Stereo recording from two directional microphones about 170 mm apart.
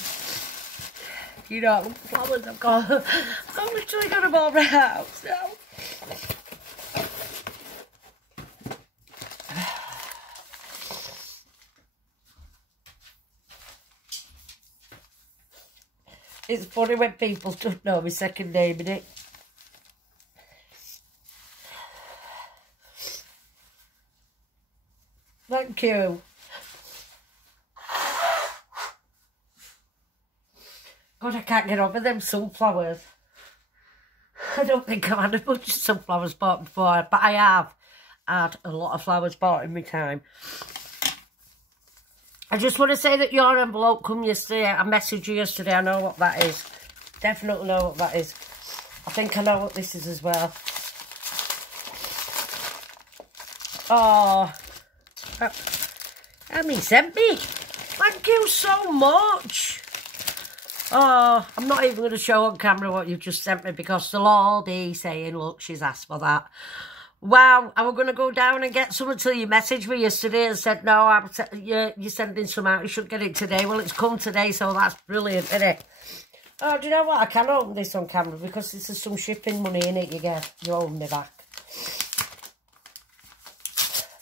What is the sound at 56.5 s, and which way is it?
Speech, centre (ahead or behind).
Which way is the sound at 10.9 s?
15° right (ahead or behind).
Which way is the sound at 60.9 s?
5° right (ahead or behind).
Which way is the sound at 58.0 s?
10° right (ahead or behind).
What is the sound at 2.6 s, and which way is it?
Speech, 15° right (ahead or behind).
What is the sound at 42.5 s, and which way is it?
Speech, 15° right (ahead or behind).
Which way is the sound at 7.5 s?
55° left (ahead or behind).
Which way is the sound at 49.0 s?
15° right (ahead or behind).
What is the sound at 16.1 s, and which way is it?
Speech, 15° right (ahead or behind).